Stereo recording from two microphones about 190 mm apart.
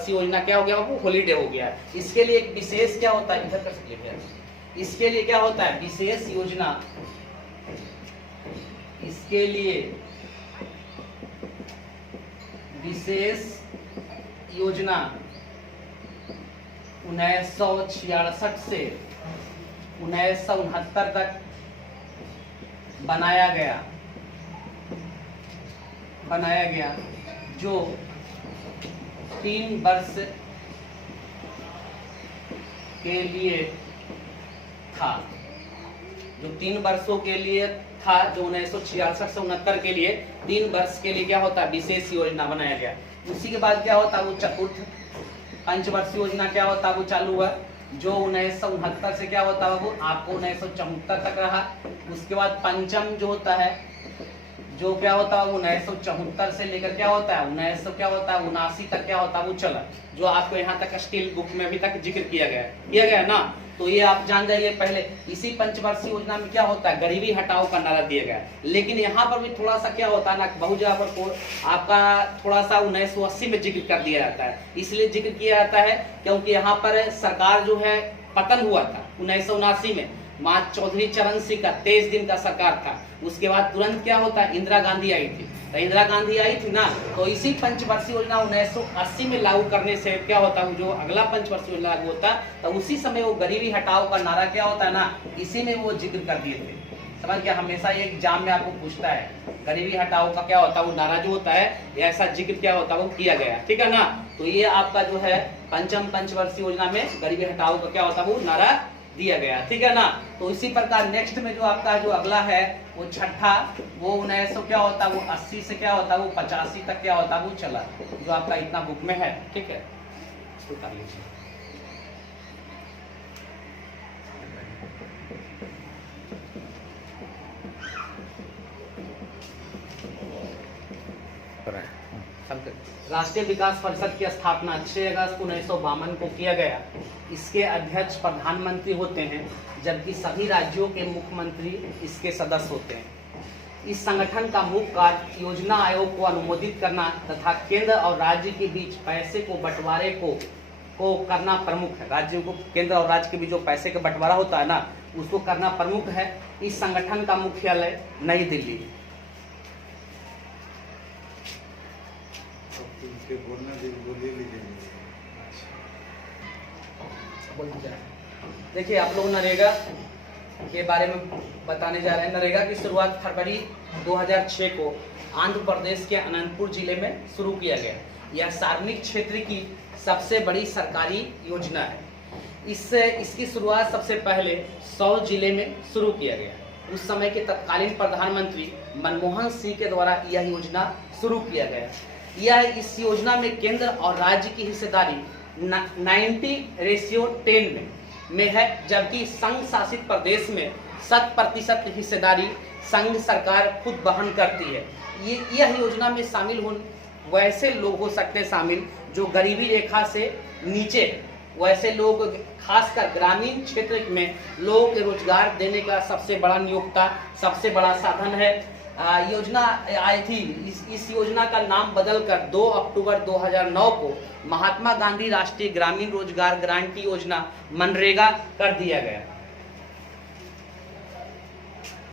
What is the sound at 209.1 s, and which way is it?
Speech, 15° left (ahead or behind).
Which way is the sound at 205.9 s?
25° left (ahead or behind).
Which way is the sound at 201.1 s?
20° left (ahead or behind).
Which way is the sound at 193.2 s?
25° left (ahead or behind).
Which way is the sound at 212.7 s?
25° left (ahead or behind).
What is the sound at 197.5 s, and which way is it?
A woman's voice, 20° left (ahead or behind).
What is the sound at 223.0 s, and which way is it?
A man's voice, 25° left (ahead or behind).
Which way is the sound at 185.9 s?
25° left (ahead or behind).